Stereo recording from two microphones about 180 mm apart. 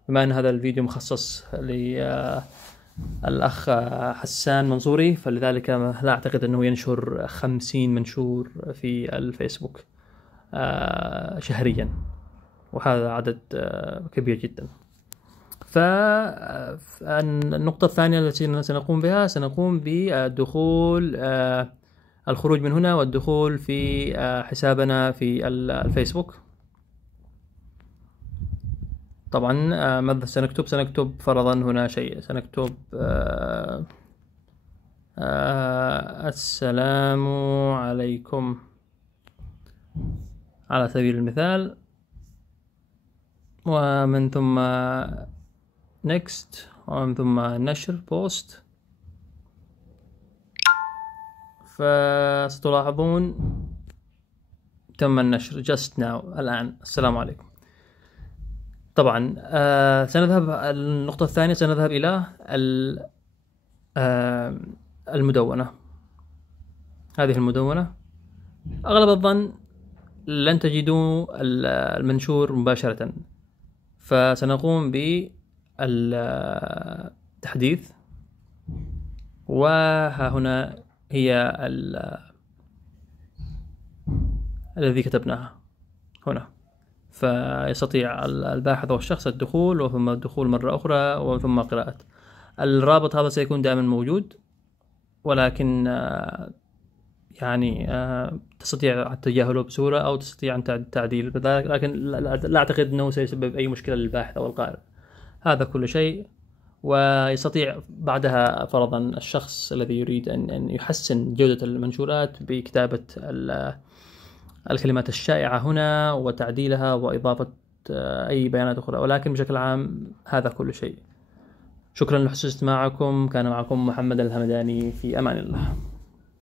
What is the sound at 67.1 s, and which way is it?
Speech, 5° left (ahead or behind).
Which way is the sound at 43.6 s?
Centre (ahead or behind).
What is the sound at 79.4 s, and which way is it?
Speech, centre (ahead or behind).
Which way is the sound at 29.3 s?
15° left (ahead or behind).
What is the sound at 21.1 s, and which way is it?
Speech, 10° left (ahead or behind).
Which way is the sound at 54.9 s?
5° left (ahead or behind).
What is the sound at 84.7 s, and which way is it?
Speech, centre (ahead or behind).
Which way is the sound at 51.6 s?
15° left (ahead or behind).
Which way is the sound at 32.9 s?
5° left (ahead or behind).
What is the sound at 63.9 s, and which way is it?
Speech, 15° left (ahead or behind).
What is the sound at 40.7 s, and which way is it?
Burping, 5° right (ahead or behind).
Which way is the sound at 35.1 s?
15° left (ahead or behind).